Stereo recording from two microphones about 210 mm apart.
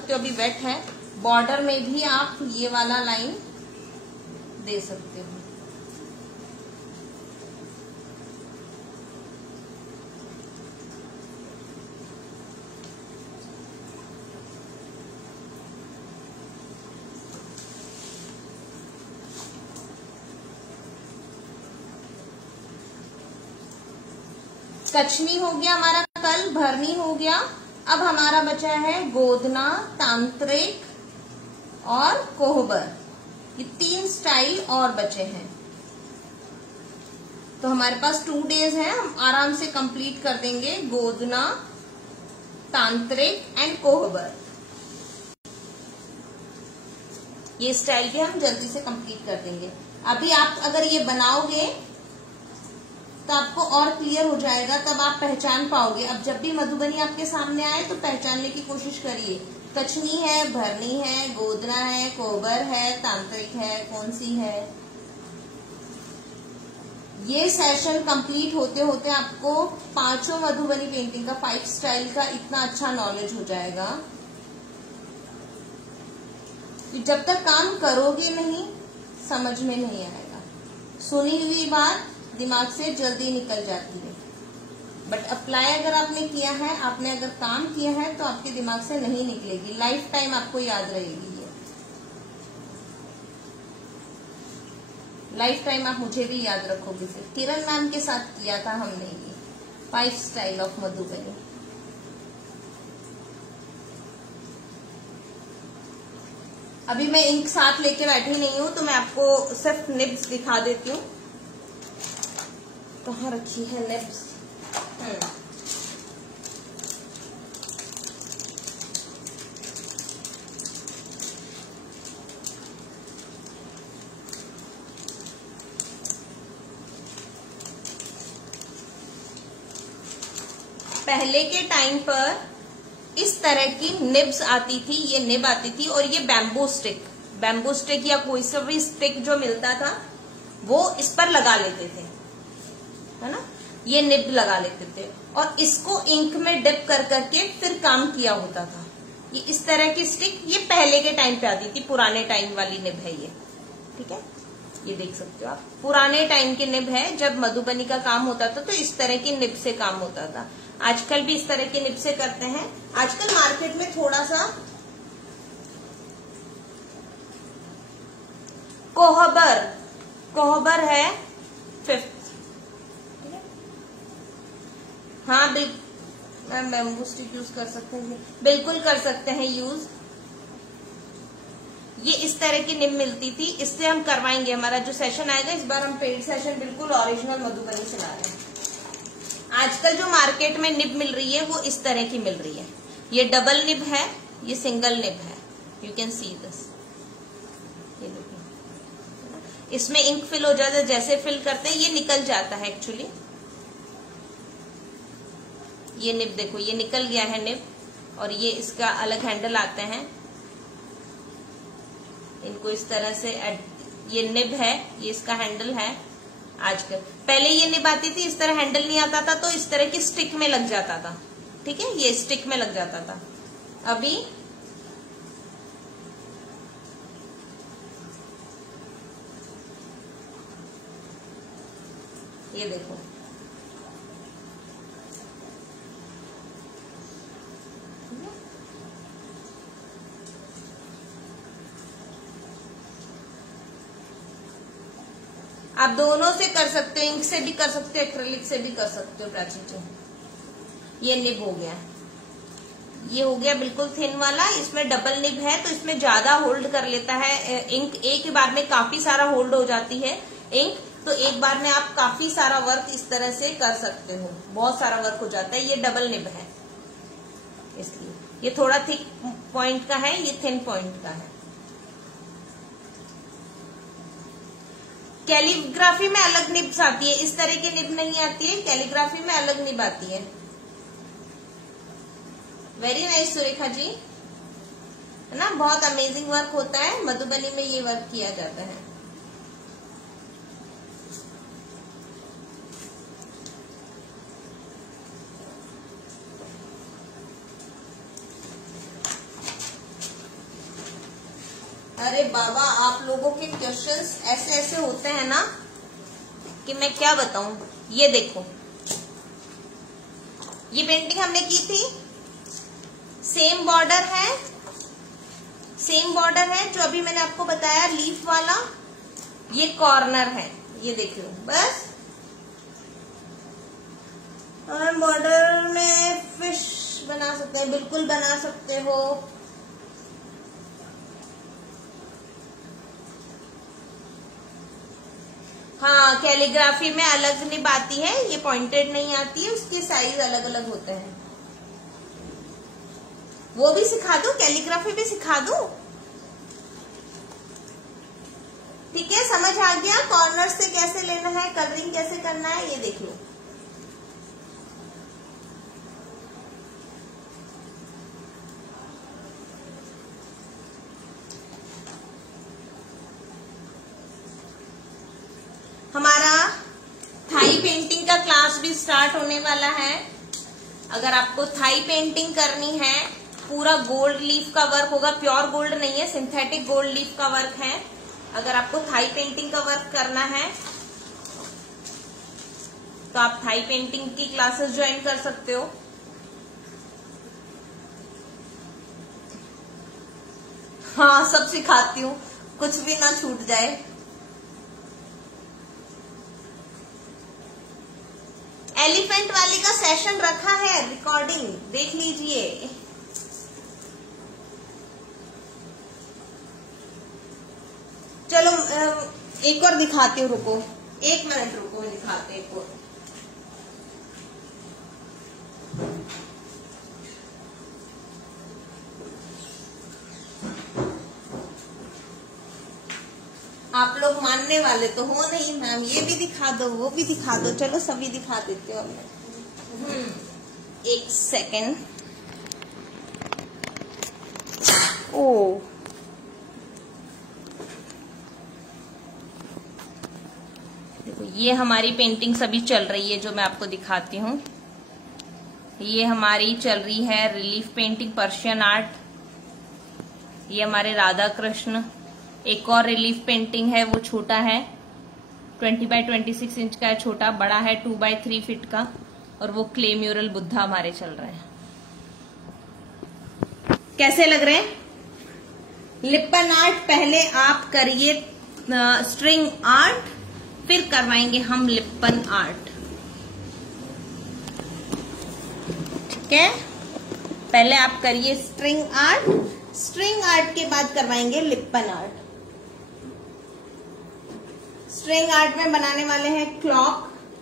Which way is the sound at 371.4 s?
Centre (ahead or behind).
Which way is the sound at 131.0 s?
5° left (ahead or behind).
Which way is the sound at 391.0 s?
5° left (ahead or behind).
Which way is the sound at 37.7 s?
5° left (ahead or behind).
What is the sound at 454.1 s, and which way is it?
A woman's voice, 20° right (ahead or behind).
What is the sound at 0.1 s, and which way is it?
A woman's voice, centre (ahead or behind).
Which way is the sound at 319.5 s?
10° left (ahead or behind).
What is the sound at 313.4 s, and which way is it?
A woman's voice, 5° left (ahead or behind).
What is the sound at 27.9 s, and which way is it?
A woman's voice, 5° left (ahead or behind).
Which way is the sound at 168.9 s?
10° left (ahead or behind).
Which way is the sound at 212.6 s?
10° left (ahead or behind).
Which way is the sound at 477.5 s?
5° right (ahead or behind).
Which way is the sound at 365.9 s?
Centre (ahead or behind).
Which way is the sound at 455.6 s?
20° right (ahead or behind).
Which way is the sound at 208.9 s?
Centre (ahead or behind).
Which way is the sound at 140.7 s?
10° left (ahead or behind).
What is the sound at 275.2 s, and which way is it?
A woman's voice, 10° left (ahead or behind).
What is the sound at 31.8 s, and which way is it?
A woman's voice, 10° left (ahead or behind).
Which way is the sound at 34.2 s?
5° left (ahead or behind).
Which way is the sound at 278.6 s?
10° left (ahead or behind).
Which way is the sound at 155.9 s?
5° left (ahead or behind).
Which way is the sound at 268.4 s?
10° left (ahead or behind).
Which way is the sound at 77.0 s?
15° left (ahead or behind).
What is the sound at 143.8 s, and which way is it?
A woman's voice, 5° left (ahead or behind).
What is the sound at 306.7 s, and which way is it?
A woman's voice, centre (ahead or behind).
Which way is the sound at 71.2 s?
15° left (ahead or behind).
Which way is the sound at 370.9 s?
Centre (ahead or behind).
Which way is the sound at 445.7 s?
Centre (ahead or behind).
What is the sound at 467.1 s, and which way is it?
A woman's voice, 10° left (ahead or behind).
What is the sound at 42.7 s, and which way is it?
A woman's voice, 5° left (ahead or behind).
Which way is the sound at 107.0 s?
10° left (ahead or behind).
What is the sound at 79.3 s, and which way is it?
A woman's voice, 15° left (ahead or behind).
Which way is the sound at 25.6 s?
5° left (ahead or behind).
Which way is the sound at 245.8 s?
10° left (ahead or behind).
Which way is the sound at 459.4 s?
25° right (ahead or behind).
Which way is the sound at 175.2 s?
10° left (ahead or behind).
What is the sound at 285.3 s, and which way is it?
A woman's voice, 10° left (ahead or behind).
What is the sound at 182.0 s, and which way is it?
A woman's voice, 5° left (ahead or behind).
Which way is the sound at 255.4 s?
5° left (ahead or behind).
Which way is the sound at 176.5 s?
15° left (ahead or behind).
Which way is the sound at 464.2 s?
Centre (ahead or behind).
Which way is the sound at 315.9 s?
10° left (ahead or behind).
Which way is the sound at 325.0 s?
10° left (ahead or behind).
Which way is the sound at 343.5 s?
15° left (ahead or behind).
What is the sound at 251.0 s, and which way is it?
A woman's voice, 10° left (ahead or behind).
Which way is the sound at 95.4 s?
10° left (ahead or behind).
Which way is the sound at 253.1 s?
5° left (ahead or behind).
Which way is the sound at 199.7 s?
Centre (ahead or behind).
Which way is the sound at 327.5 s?
15° left (ahead or behind).